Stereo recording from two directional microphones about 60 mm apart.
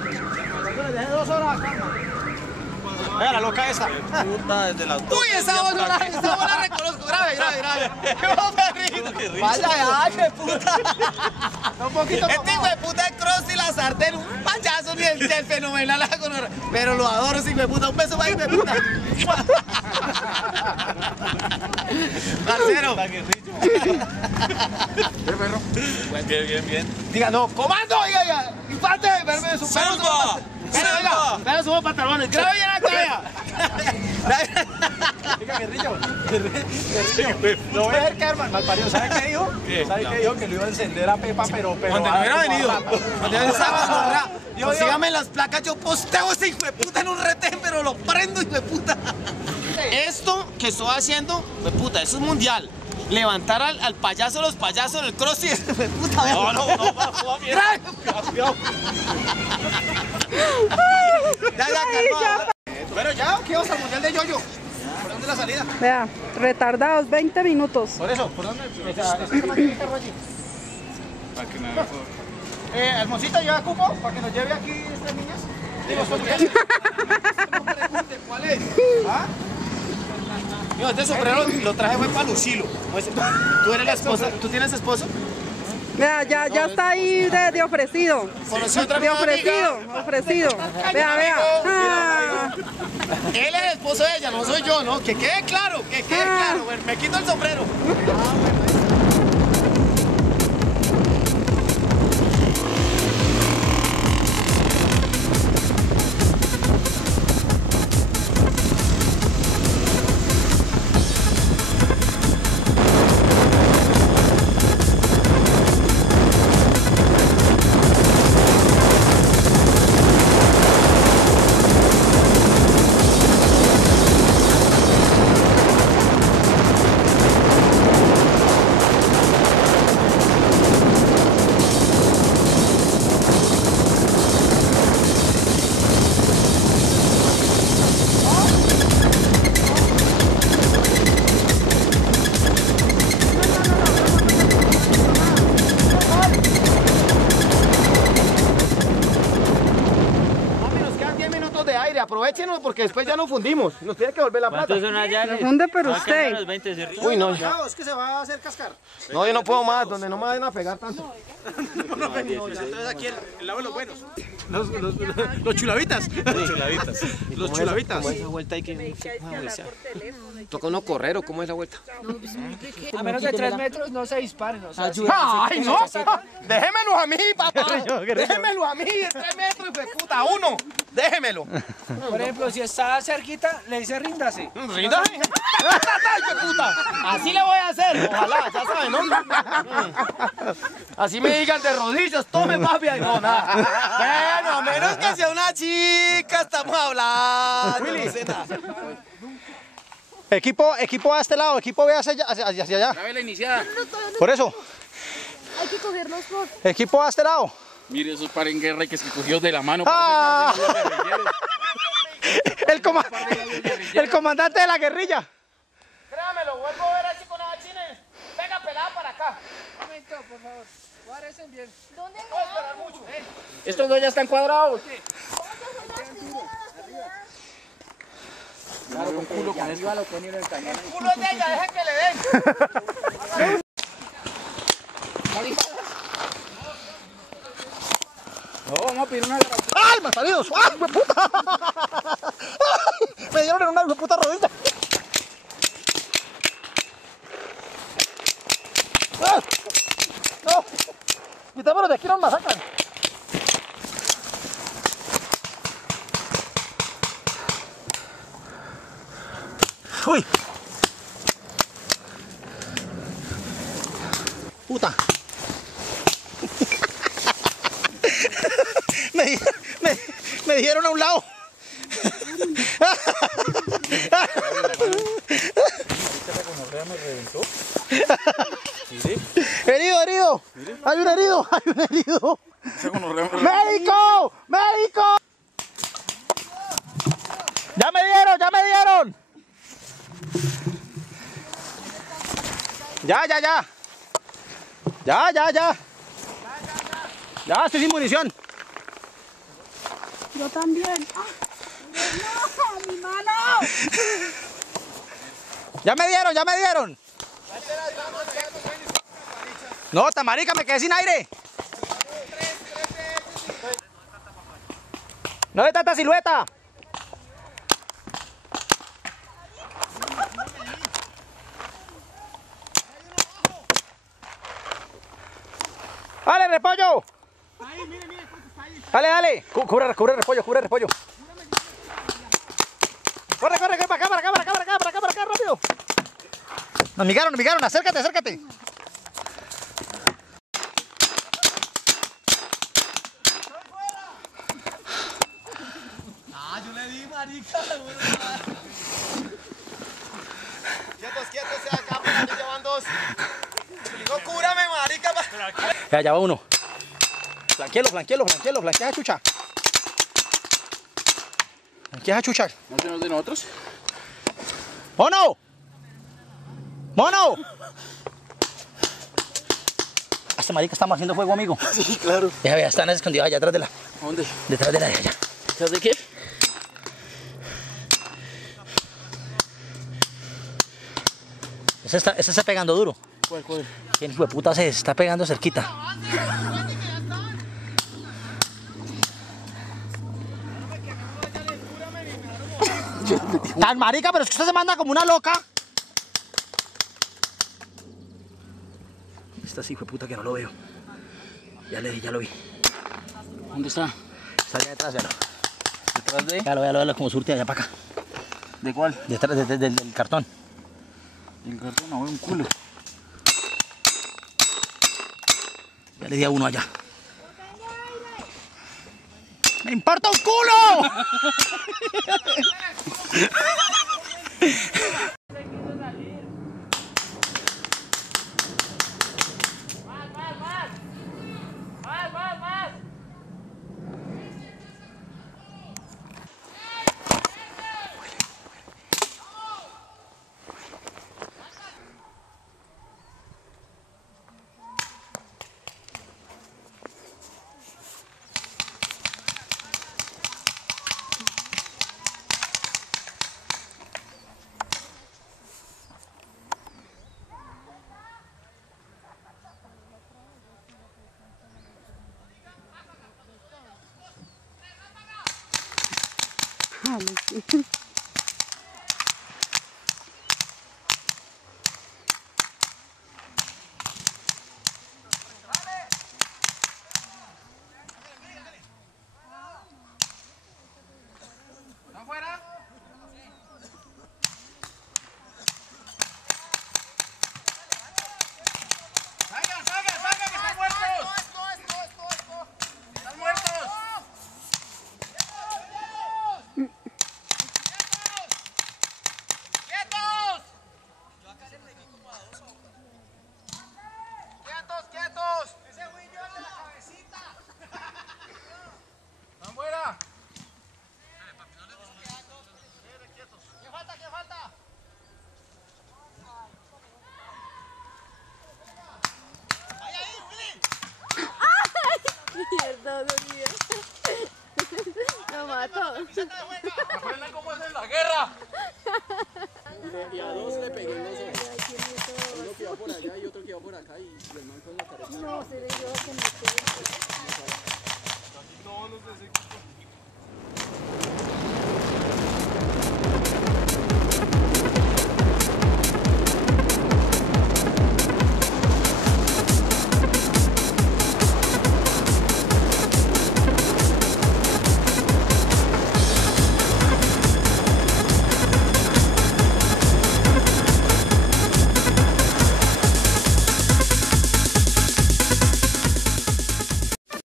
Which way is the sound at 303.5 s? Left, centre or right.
Centre.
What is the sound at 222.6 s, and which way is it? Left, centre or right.
Speech, right.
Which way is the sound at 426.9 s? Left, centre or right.
Centre.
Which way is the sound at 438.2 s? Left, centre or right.
Centre.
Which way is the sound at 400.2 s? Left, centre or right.
Centre.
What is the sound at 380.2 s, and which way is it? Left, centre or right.
Cap gun, centre.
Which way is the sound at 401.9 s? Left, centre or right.
Right.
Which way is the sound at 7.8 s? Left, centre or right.
Centre.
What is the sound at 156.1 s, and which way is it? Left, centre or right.
Speech, centre.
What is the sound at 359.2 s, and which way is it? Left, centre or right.
Gunshot, centre.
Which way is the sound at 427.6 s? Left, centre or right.
Right.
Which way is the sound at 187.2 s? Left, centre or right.
Centre.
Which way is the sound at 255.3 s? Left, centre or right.
Left.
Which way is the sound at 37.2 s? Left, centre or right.
Centre.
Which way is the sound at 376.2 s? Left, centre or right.
Right.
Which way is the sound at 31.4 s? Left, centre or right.
Centre.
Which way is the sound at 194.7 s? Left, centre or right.
Centre.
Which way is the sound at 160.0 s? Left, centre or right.
Left.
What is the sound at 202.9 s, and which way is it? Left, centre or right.
Speech, centre.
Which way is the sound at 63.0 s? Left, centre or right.
Centre.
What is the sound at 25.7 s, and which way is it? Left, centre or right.
Speech, centre.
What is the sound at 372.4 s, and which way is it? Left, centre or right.
Speech, centre.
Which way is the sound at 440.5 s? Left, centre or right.
Centre.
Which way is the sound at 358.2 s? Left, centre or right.
Centre.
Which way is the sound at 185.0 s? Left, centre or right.
Centre.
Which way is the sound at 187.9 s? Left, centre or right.
Centre.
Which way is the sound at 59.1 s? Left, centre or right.
Centre.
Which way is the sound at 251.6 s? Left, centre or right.
Centre.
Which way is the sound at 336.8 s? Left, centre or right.
Centre.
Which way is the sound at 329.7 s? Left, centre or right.
Left.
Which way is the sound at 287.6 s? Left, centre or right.
Right.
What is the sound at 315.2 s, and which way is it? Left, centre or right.
Speech, left.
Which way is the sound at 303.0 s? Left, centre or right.
Left.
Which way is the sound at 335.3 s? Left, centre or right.
Centre.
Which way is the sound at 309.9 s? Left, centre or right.
Centre.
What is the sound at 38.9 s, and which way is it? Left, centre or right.
A man's voice, centre.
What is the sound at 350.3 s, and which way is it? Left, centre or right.
Dog, centre.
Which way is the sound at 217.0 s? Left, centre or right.
Right.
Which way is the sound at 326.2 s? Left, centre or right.
Left.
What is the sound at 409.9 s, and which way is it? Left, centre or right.
Speech, centre.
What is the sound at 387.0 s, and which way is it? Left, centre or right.
Vehicle, centre.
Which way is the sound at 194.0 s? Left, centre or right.
Centre.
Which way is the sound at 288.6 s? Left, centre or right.
Right.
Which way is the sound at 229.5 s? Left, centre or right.
Right.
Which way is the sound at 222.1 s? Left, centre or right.
Centre.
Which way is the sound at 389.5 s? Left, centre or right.
Centre.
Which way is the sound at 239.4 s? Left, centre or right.
Left.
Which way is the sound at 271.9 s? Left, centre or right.
Centre.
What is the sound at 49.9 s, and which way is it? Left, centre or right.
Speech, centre.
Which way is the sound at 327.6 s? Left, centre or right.
Right.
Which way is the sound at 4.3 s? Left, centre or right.
Left.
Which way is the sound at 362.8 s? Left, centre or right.
Centre.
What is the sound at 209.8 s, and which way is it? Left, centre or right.
Speech, centre.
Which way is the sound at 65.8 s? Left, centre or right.
Centre.